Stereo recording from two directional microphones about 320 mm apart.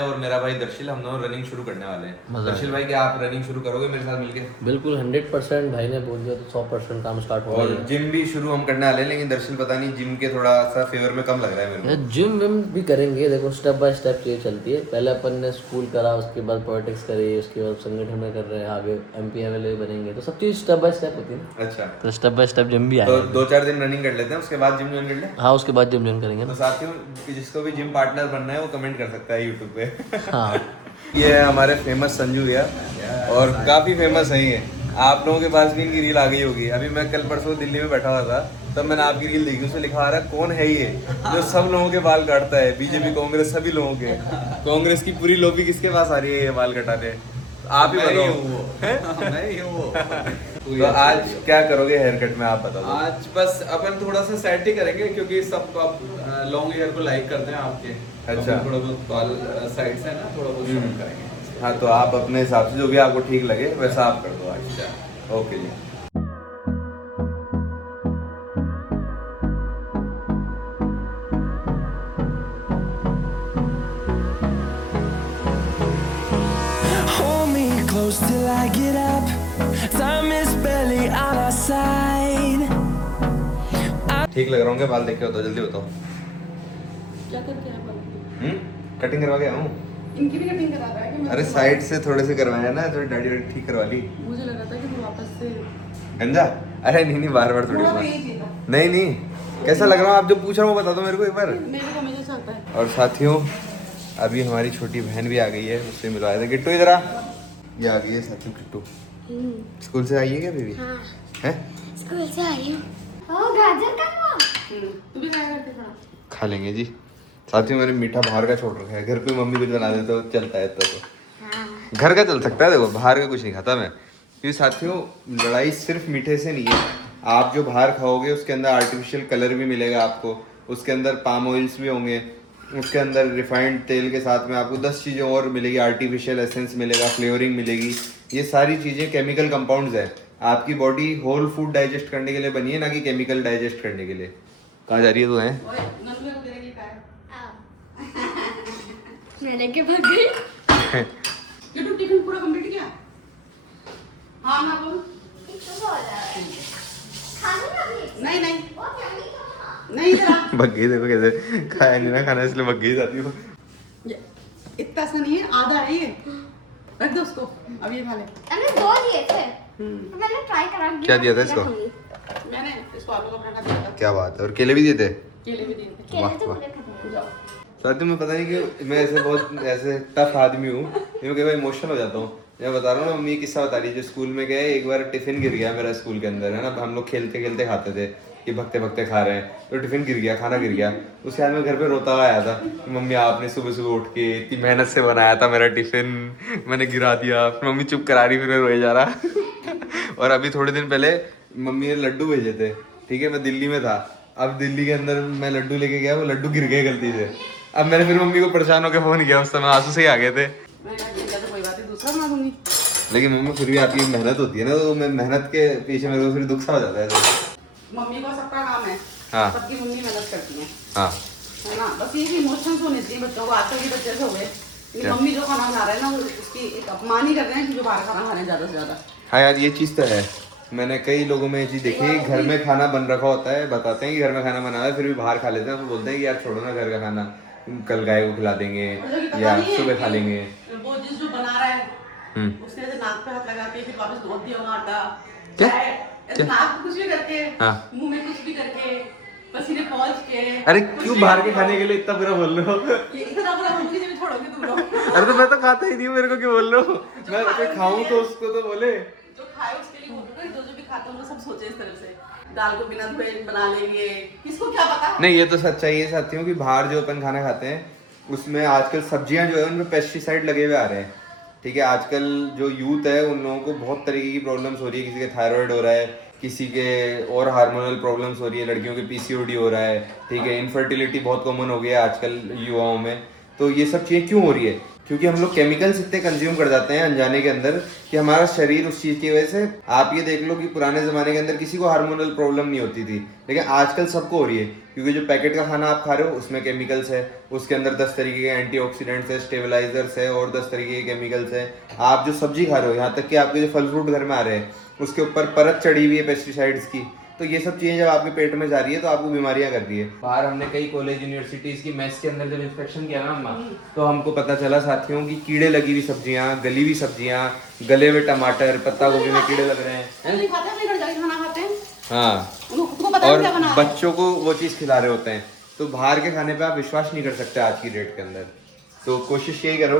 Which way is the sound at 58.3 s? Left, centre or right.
Centre.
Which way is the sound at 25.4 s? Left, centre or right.
Centre.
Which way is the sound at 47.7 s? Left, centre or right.
Centre.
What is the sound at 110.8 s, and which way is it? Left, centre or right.
A man's voice, centre.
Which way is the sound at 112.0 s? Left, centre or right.
Centre.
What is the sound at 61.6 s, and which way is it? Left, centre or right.
A man's voice, centre.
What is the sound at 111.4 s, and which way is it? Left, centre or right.
Speech, centre.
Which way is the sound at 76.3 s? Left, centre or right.
Centre.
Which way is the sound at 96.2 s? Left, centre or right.
Centre.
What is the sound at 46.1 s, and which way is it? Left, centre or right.
Speech, centre.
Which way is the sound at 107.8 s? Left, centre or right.
Centre.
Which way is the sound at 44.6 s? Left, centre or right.
Centre.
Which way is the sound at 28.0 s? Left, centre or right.
Centre.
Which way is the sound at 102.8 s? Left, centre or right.
Centre.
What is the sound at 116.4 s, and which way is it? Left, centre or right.
Speech, centre.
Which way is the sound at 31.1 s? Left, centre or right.
Centre.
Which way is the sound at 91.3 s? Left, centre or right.
Centre.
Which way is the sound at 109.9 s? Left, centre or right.
Centre.